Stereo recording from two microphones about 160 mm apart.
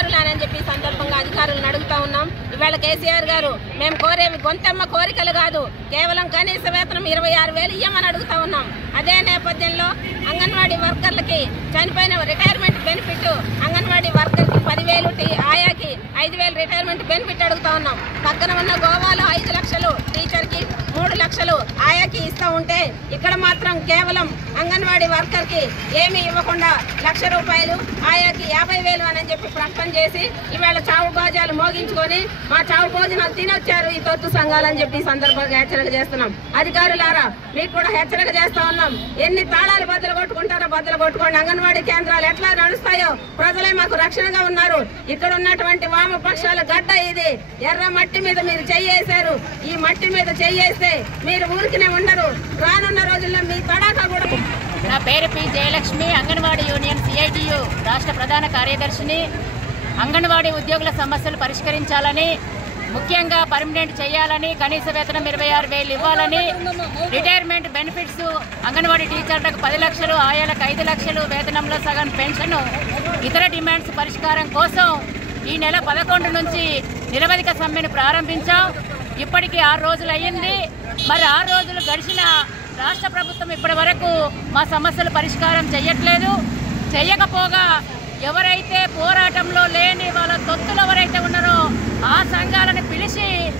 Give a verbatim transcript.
అని చెప్పి సందర్భంగా అధికారులను అడుగుతా ఉన్నాం. ఇవాళ కేసీఆర్ గారు మేము కోరేవి గొంతెమ్మ కోరికలు కాదు, కేవలం కనీస వేతనం ఇరవై ఆరు వేలు ఇయ్యమని అడుగుతా ఉన్నాం. అదే నేపథ్యంలో అంగన్వాడీ వర్కర్లకి చనిపోయిన రిటైర్మెంట్ బెనిఫిట్, అంగన్వాడీ వర్కర్కి పదివేలు, ఆయాకి ఐదు వేలు రిటైర్మెంట్ బెనిఫిట్ అడుగుతా ఉన్నాం. పక్కన ఉన్న గోవాలో ఐదు లక్షలు టీచర్కి, మూడు లక్షలు ఆయాకి ఇస్తూ ఉంటే ఇక్కడ మాత్రం కేవలం అంగన్వాడీ వర్కర్కి ఏమీ ఇవ్వకుండా లక్ష రూపాయలు, ఆయాకి యాభై వేలు అని చెప్పి ప్రకటన చేసి ఇవాళ చావు గోజాలు మోగించుకొని మా చావు భోజనాలు తినొచ్చారు ఈ తొత్తు సంఘాలని చెప్పి సందర్భంగా హెచ్చరిక చేస్తున్నాం. అధికారులారా మీకు కూడా హెచ్చరిక చేస్తా ఉన్నాం. ఎన్ని తాళాలు బద్దలు కొట్టుకుంటారో బద్దలు కొట్టుకోండి. అంగన్వాడీ కేంద్రాలు ఎట్లా నడుస్తాయో ప్రజలే మాకు రక్షణగా ఉన్నారు. ఇక్కడ ఉన్నటువంటి వామపక్షాల గడ్డ ఇది. ఎర్ర మట్టి మీద మీరు చెయ్యేశారు. ఈ మట్టి మీద చెయ్యేస్తే మీరు ఊరికినే ఉండరు. రానున్న రోజుల్లో మీ తడాకా కూడా. నా పేరు P Jayalakshmi, anganwadi union CITU రాష్ట్ర ప్రధాన కార్యదర్శిని. అంగన్వాడీ ఉద్యోగుల సమస్యలు పరిష్కరించాలని, ముఖ్యంగా పర్మనెంట్ చేయాలని, కనీస వేతనం ఇరవై ఆరు వేలు ఇవ్వాలని, రిటైర్మెంట్ బెనిఫిట్స్ అంగన్వాడీ టీచర్లకు పది లక్షలు, ఆయాలకు ఐదు లక్షలు, వేతనంలో సగం పెన్షన్, ఇతర డిమాండ్స్ పరిష్కారం కోసం ఈ నెల పదకొండు నుంచి నిరవధిక సమ్మెను ప్రారంభించాం. ఇప్పటికీ ఆరు రోజులు అయ్యింది. మరి ఆరు రోజులు గడిచిన రాష్ట్ర ప్రభుత్వం ఇప్పటి వరకు మా సమస్యలు పరిష్కారం చేయట్లేదు. చేయకపోగా ఎవరైతే పోరాటంలో లేని వాళ్ళ తొత్తులు ఎవరైతే ఉన్నారో ఆ సంఘాలను పిలిచి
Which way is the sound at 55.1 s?
40° left (ahead or behind).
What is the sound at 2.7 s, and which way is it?
Speech, 50° left (ahead or behind).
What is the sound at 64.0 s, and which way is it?
Speech, 40° left (ahead or behind).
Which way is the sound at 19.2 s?
40° left (ahead or behind).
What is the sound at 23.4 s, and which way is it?
Speech, 45° left (ahead or behind).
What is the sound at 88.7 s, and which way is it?
Speech, 40° left (ahead or behind).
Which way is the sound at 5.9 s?
50° left (ahead or behind).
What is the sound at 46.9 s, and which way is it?
Speech, 40° left (ahead or behind).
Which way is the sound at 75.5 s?
40° left (ahead or behind).